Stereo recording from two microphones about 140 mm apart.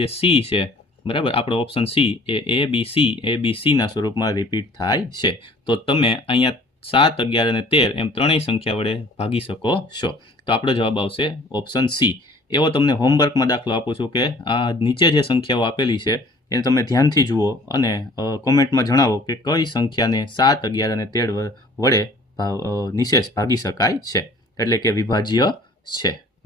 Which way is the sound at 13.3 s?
30° left (ahead or behind).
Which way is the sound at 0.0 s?
45° left (ahead or behind).